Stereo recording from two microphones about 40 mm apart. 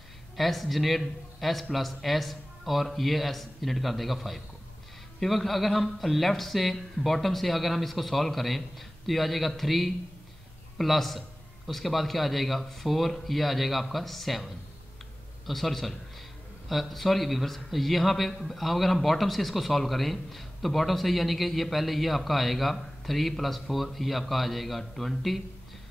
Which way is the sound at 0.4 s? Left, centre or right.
Centre.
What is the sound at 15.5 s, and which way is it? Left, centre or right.
A man's voice, centre.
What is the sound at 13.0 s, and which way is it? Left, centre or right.
A man's voice, centre.